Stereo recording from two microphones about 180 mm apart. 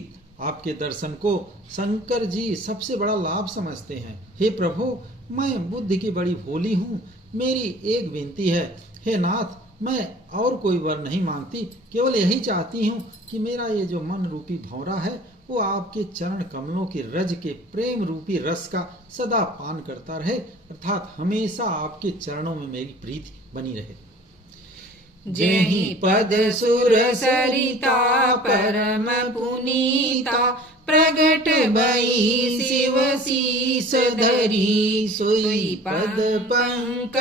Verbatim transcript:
आपके दर्शन को शंकर जी सबसे बड़ा लाभ समझते हैं। हे प्रभु, मैं बुद्धि की बड़ी भोली हूँ, मेरी एक विनती है। हे नाथ, मैं और कोई वर नहीं मांगती, केवल यही चाहती हूँ कि मेरा ये जो मन रूपी भंवरा है वो आपके चरण कमलों की रज के प्रेम रूपी रस का सदा पान करता रहे, अर्थात हमेशा आपके चरणों में मेरी प्रीति बनी रहे। जेहि पद सुर सरिता परम पुनीता, प्रगट भई शिव शीस धरी, सोई पद पंकज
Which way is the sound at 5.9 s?
50° right (ahead or behind).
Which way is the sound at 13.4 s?
50° right (ahead or behind).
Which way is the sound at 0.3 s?
50° right (ahead or behind).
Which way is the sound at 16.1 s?
50° right (ahead or behind).